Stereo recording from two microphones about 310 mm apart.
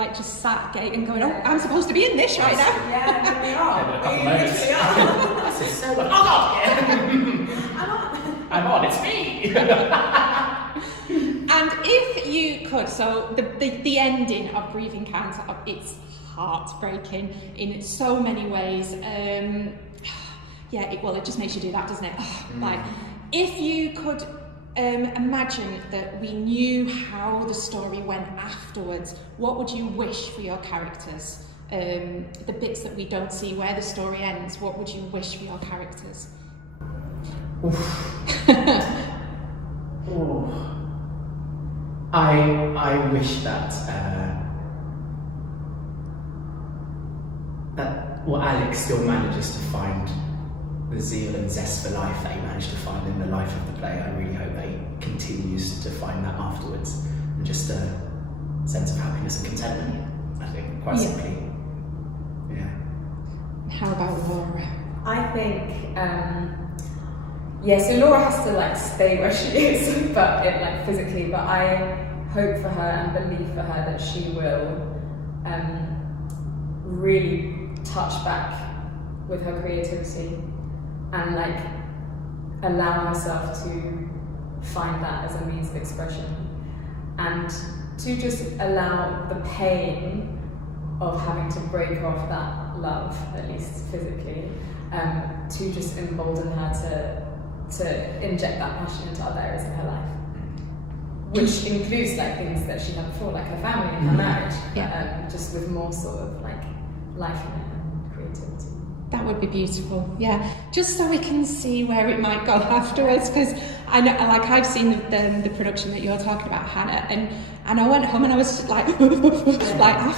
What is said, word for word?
like just sat gating going, oh, I'm supposed to be in this right now. Yeah, we really are. We literally are. This is so good. Oh God! I'm on. I'm on, it's me. And if you could, so the, the, the ending of Breathing Cancer, it's heartbreaking in so many ways. Um, yeah, it, well, it just makes you do that, doesn't it? Oh, mm. Like, if you could Um, imagine that we knew how the story went afterwards, what would you wish for your characters? Um, the bits that we don't see, where the story ends, what would you wish for your characters? Oh. I I wish that uh, that well, Alex still manages to find the zeal and zest for life that he managed to find in the life of the play. I really hope that he continues to find that afterwards, and just a sense of happiness and contentment, I think, quite yeah. simply. Yeah. How about Laura? I think, um, yeah, so Laura has to like stay where she is, but it, like physically, but I hope for her and believe for her that she will um, really touch back with her creativity and like allow herself to find that as a means of expression, and to just allow the pain of having to break off that love, at least physically, um, to just embolden her to to inject that passion into other areas of her life, which includes like things that she had before, like her family and her marriage, yeah. um, just with more sort of like life in it and creativity. That would be beautiful, yeah. Just so we can see where it might go afterwards, because I know, like I've seen the, the, the production that you're talking about, Hannah, and and I went home and I was like, like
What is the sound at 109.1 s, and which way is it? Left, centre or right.
A woman's voice, centre.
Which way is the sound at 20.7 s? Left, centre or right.
Centre.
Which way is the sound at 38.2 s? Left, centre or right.
Centre.